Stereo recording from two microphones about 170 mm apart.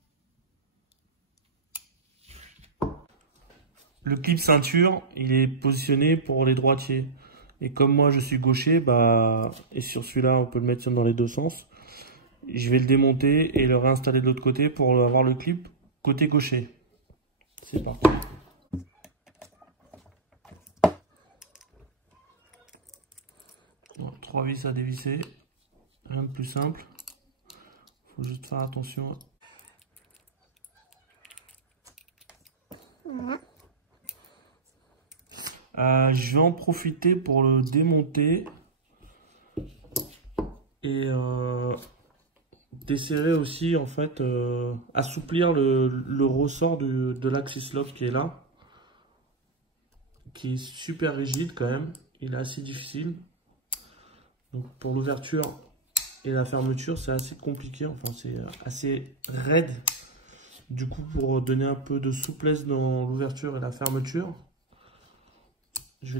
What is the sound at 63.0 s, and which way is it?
Speech, 30° right (ahead or behind).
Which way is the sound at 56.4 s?
40° right (ahead or behind).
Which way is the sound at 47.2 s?
30° right (ahead or behind).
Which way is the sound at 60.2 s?
45° right (ahead or behind).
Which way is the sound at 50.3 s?
25° right (ahead or behind).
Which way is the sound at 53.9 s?
35° right (ahead or behind).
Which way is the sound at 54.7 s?
35° right (ahead or behind).